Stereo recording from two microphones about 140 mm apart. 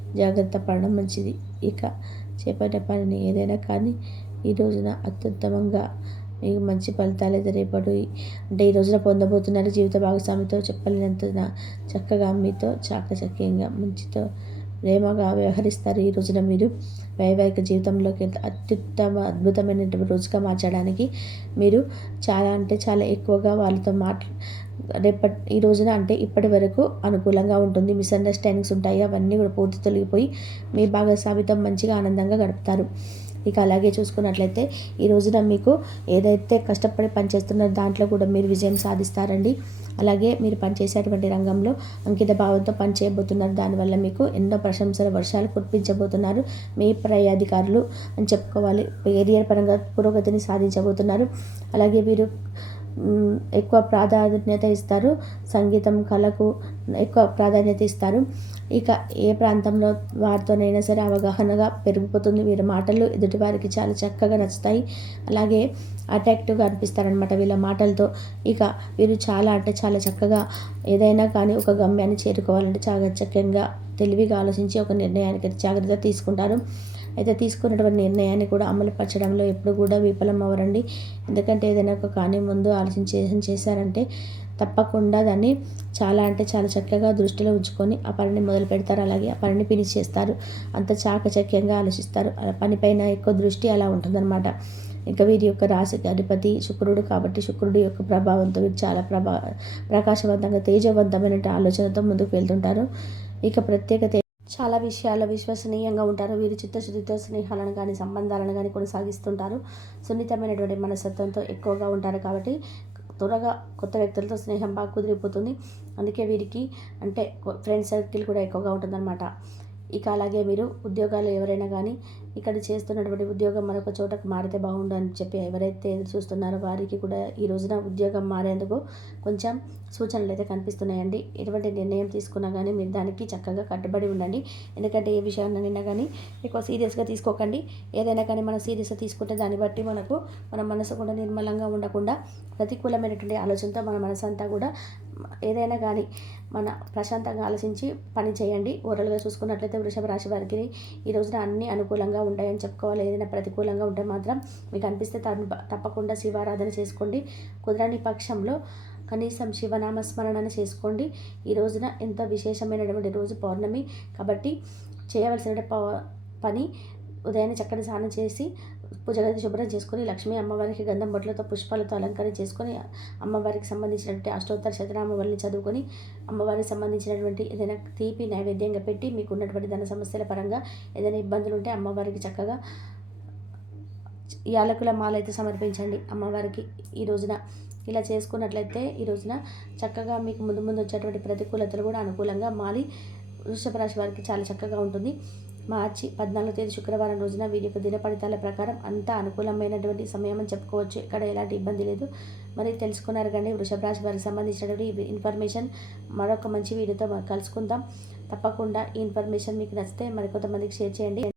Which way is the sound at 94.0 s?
30° right (ahead or behind).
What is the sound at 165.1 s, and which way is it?
A woman's voice, 30° right (ahead or behind).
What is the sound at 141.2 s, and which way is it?
A woman's voice, 40° right (ahead or behind).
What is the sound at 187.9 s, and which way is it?
A woman's voice, 35° right (ahead or behind).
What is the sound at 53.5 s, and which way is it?
A woman's voice, 25° right (ahead or behind).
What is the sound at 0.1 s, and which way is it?
Speech, 30° right (ahead or behind).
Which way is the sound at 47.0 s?
30° right (ahead or behind).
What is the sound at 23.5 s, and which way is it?
A woman's voice, 30° right (ahead or behind).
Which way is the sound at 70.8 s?
30° right (ahead or behind).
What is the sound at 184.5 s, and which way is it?
A woman's voice, 30° right (ahead or behind).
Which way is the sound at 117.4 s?
25° right (ahead or behind).